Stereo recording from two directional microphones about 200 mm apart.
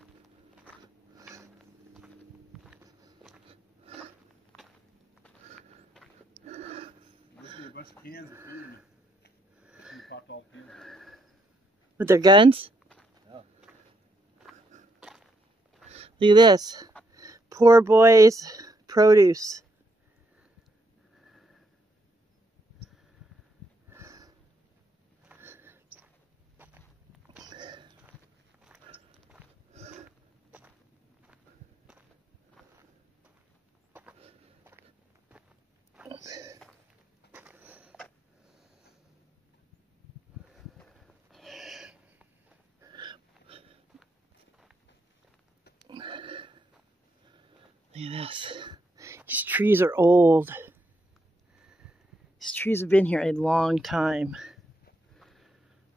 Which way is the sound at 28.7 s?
5° right (ahead or behind).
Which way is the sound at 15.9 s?
25° right (ahead or behind).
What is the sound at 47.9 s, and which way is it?
Speech, 30° right (ahead or behind).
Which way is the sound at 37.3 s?
10° right (ahead or behind).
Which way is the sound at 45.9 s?
25° right (ahead or behind).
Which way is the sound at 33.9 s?
10° right (ahead or behind).